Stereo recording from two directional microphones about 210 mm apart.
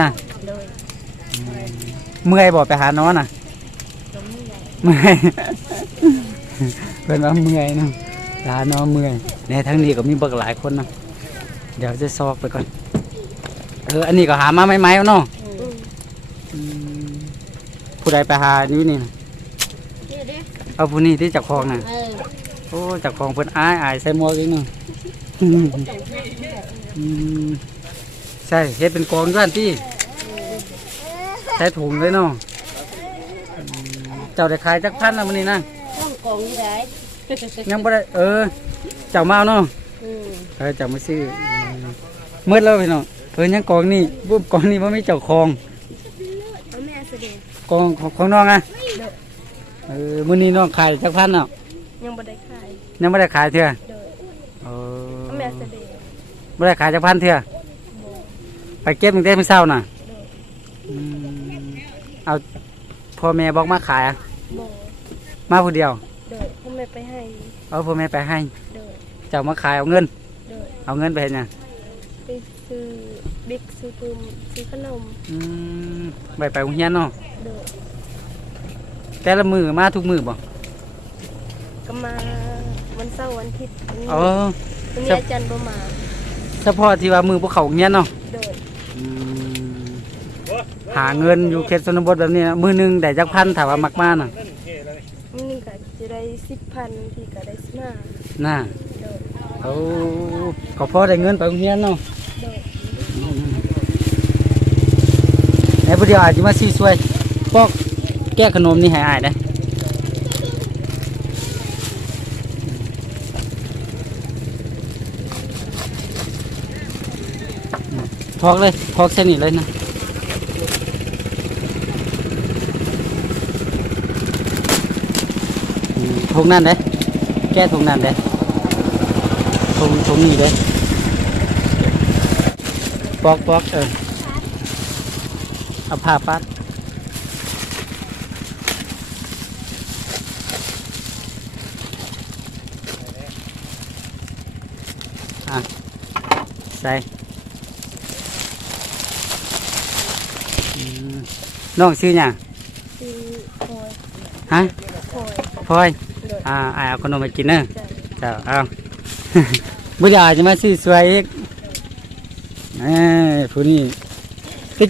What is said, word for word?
เมื่อยบอกไปหานอนน่ะเมื่อยเพิ่นว่าเมื่อยเนาะหานอนเมื่อยในทั้งนี้ก็มีเบิกหลายคนนะเดี๋ยวจะซอกไปก่อนเอออันนี้ก็หามาไม้ๆเนาะผู้ใดไปหานี่นี่เอาผู้นี้ที่จับคลองน่ะโอ้จับคลองเพิ่นอายอายใส่หมวกอีกเนาะใช่เฮ็ดเป็นกองด้านที่ใช้ถุงเลยเนาะเจ้าได้ขายจักพันแล้วมื้อนี้นะกองนี่ได้ยังบ่ได้เออเจ้ามาเนาะเออเจ้ามาซื้อมืดแล้วพี่น้องเออยังกองนี่ปุ๊บกองนี่บ่มีเจ้าของกองของน้องอ่ะเออมื้อนี้น้องขายจักพันเนาะยังบ่ได้ขายยังบ่ได้ขายเทื่อเออแม่เสด็จบ่ได้ขายจักพันเทื่อไปเก็บตั้งแต่มื้อเช้าน่ะเอาพ่อแม่บอกมาขายอ่ะมาผู้เดียวเด้อพ่อแม่ไปให้เอาพ่อแม่ไปให้เด้อเจ้ามาขายเอาเงินเด้อเอาเงินไปเฮ็ดหยังไปซื้อบิ๊กซื้อปืนซื้อขนมอืมไปไปโรงเรียนเนาะเด้อแต่ละมื้อมาทุกมื้อบ่ก็มาวันเสาร์วันอาทิตย์อ๋อวันนี้อาจารย์บ่มาเฉพาะที่ว่ามื้อบ่เข้าโรงเรียนเนาะเด้ออืมหาเงินอยู่เขตชนบทแบบนี้นะมื้อนึงได้จักพันถ้าว่ามักมาน่ะมื้อนึงก็จะได้สิบพันที่ก็ได้สิบห้าน่ะเอ้าก็พอได้เงินไปโรงเรียนเนาะไอ้ผู้เดียวอาจจะมาซีช่วยปอกแก้ขนมนี่ให้อายได้พอกเลยพอกเส้นนี้เลยนะถุงนั่นเด้แก้ถุงนั่นเด้ถุงถุงนี้เด้ปอกปอกเออเอาผ้าปัดอ่ะใส่น้องชื่อหยังชื่อพลอยฮะพลอยอ่าเอาขนมมากินเนอะเจ้าเอาบุญญาจะมาซื้อสวยอีกเอ้ผู้นี้ก็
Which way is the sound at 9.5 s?
5° left (ahead or behind).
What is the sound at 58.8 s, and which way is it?
Speech, 15° right (ahead or behind).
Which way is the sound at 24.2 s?
25° right (ahead or behind).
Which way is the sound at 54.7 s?
5° right (ahead or behind).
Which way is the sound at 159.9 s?
25° right (ahead or behind).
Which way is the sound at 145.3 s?
20° right (ahead or behind).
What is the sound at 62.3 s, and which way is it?
Speech, 15° right (ahead or behind).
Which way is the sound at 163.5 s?
30° right (ahead or behind).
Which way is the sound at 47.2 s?
25° right (ahead or behind).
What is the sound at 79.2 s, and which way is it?
Speech, 5° right (ahead or behind).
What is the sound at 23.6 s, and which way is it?
Speech, 5° right (ahead or behind).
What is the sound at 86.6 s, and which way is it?
Speech, 5° left (ahead or behind).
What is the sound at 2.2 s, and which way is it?
Speech, 10° right (ahead or behind).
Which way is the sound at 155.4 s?
Centre (ahead or behind).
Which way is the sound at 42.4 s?
5° right (ahead or behind).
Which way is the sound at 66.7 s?
5° left (ahead or behind).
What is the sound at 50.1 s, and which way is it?
Speech, 20° right (ahead or behind).